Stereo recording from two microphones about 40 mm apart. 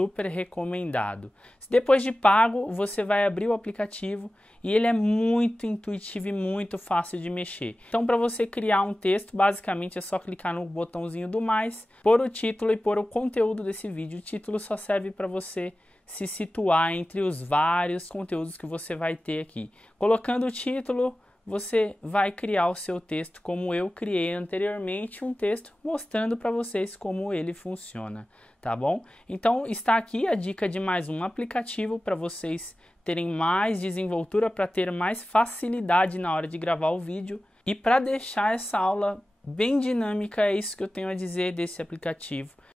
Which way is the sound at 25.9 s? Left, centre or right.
Left.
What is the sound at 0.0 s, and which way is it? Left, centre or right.
Speech, left.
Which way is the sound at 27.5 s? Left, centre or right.
Left.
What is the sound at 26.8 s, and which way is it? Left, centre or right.
Speech, left.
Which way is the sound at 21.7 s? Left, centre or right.
Left.